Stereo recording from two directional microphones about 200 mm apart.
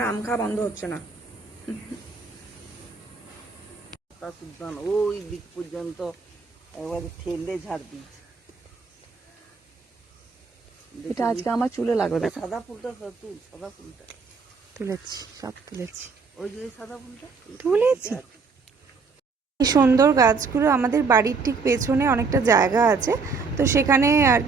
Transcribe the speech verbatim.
আম খাওয়া বন্ধ হচ্ছে না। উদ্যান ওই দিক পর্যন্ত একবারে ঠেলে ঝাড় দিয়েছে। এটা আজকে আমার চুলে লাগবে। দেখো সাদা ফুলটা তুল, সাদা ফুলটা তুলেছি, সব তুলেছি। ওই যে সাদা ফুলটা তুলেছি। এই সুন্দর গাছগুলো আমাদের বাড়ির ঠিক পেছনে অনেকটা জায়গা আছে, তো সেখানে আর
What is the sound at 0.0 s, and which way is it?
Speech, 10° left (ahead or behind).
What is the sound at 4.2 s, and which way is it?
Speech, centre (ahead or behind).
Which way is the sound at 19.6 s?
20° right (ahead or behind).